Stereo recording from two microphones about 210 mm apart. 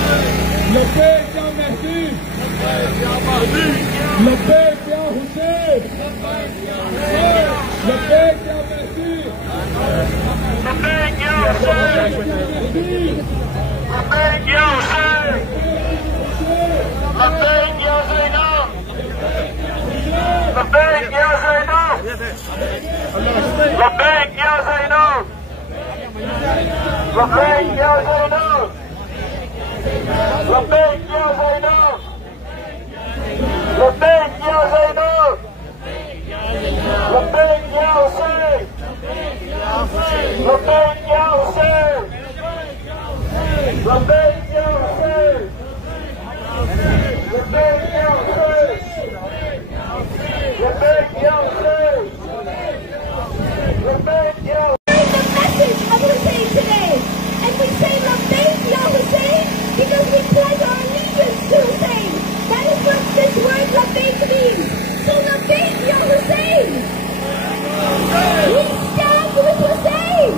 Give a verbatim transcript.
लब्बैक या महदी, लब्बैक या हुसैन, लब्बैक या महदी, लब्बैक या हुसैन, लब्बैक या हुसैन, लब्बैक या ज़ैनब, लब्बैक या ज़ैनब, लब्बैक या ज़ैनब, लब्बैक या ज़ैनब, लब्बैक या ज़ैनब, लब्बैक या ज़ैनब, लब्बैक या हुसैन, लब्बैक या हुसैन, लब्बैक या हुसैन, लब्बैक या हुसैन, लब्बैक या हुसैन, लब्बैक या Hussain. The message of Hussein today, and we say Labbaik Ya Hussein because we pledge our allegiance to Hussein. That is what this word Labbaik means. So Labbaik Ya Hussein. We stand with Hussein.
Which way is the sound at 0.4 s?
55° right (ahead or behind).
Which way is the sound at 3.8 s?
50° right (ahead or behind).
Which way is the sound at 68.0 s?
30° right (ahead or behind).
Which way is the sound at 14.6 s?
Centre (ahead or behind).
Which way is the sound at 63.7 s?
45° right (ahead or behind).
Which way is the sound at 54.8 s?
40° right (ahead or behind).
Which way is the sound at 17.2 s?
25° left (ahead or behind).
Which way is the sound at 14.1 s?
15° right (ahead or behind).